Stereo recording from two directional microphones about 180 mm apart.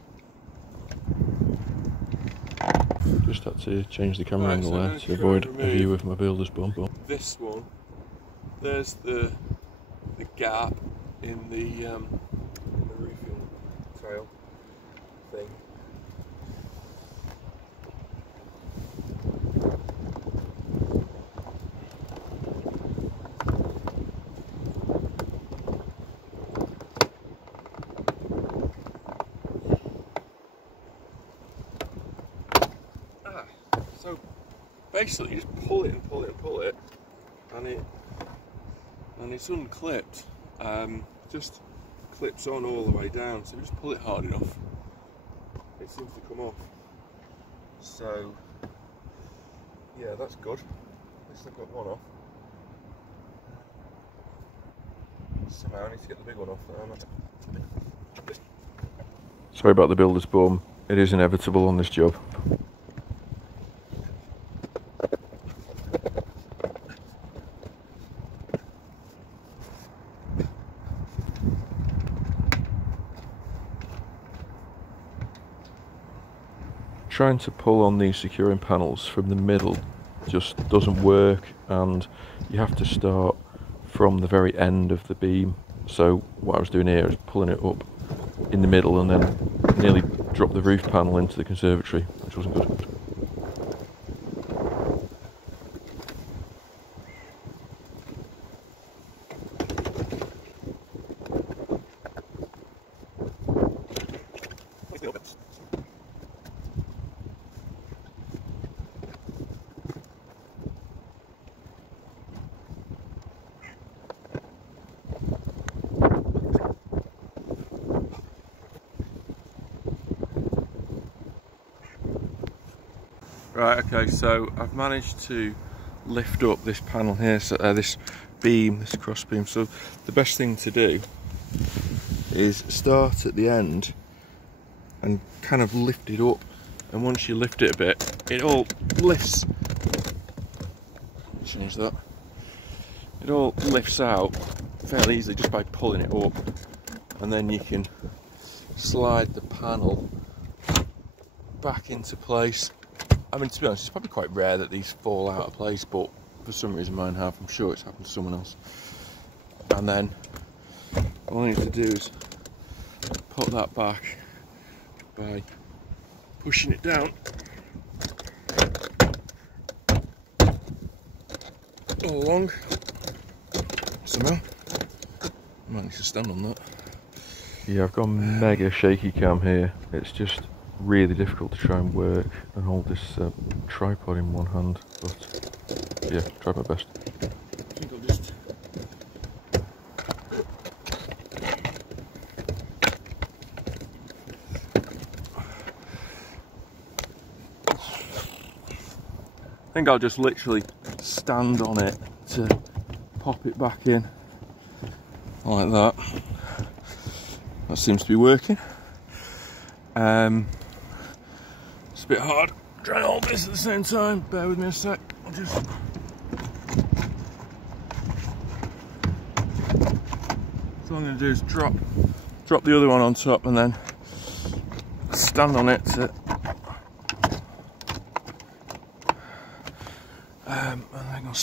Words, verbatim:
Just had to change the camera right, angle so there to avoid a view of my builder's bump. This one, there's the the gap in the, um, in the roofing trail thing. So basically you just pull it and pull it and pull it and it and it's unclipped, um, just clips on all the way down, so you just pull it hard enough, it seems to come off. So yeah, that's good. At least I've got one off. Somehow I need to get the big one off now. Sorry about the builder's bum, it is inevitable on this job. Trying to pull on these securing panels from the middle just doesn't work, and you have to start from the very end of the beam. So what I was doing here is pulling it up in the middle and then nearly dropped the roof panel into the conservatory, which wasn't good. Right, okay, so I've managed to lift up this panel here, so uh, this beam, this cross beam. So the best thing to do is start at the end and kind of lift it up, and once you lift it a bit, it all lifts. Change that. It all lifts out fairly easily just by pulling it up, and then you can slide the panel back into place. I mean, to be honest, it's probably quite rare that these fall out of place, but for some reason mine have. I'm sure it's happened to someone else. And then all I need to do is put that back by pushing it down all along somehow. I might need to stand on that. Yeah, I've got a mega shaky cam here. It's just really difficult to try and work and hold this uh, tripod in one hand, but yeah, try my best. I think I'll just I think I'll just literally stand on it to pop it back in like that. That seems to be working. Um, It's a bit hard trying to hold this at the same time. Bear with me a sec. I'll just so all I'm going to do is drop drop the other one on top and then stand on it to um, I think I'll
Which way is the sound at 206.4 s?
20° left (ahead or behind).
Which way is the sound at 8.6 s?
35° left (ahead or behind).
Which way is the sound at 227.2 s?
10° left (ahead or behind).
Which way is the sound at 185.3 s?
55° right (ahead or behind).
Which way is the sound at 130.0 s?
35° right (ahead or behind).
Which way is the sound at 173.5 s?
40° right (ahead or behind).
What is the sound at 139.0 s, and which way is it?
Speech, 15° right (ahead or behind).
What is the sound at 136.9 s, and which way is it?
Speech, 15° left (ahead or behind).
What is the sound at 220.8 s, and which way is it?
Speech, 20° left (ahead or behind).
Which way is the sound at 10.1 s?
35° left (ahead or behind).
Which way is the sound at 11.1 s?
25° left (ahead or behind).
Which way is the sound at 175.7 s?
65° right (ahead or behind).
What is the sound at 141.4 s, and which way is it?
Speech, 25° right (ahead or behind).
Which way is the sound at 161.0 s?
35° right (ahead or behind).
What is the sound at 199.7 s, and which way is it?
Speech, 5° left (ahead or behind).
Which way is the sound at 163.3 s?
25° right (ahead or behind).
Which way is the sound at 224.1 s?
25° left (ahead or behind).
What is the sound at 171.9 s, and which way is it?
Speech, 65° right (ahead or behind).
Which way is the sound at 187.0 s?
55° right (ahead or behind).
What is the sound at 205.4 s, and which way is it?
Speech, 40° left (ahead or behind).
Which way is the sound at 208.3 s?
20° left (ahead or behind).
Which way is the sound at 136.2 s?
30° left (ahead or behind).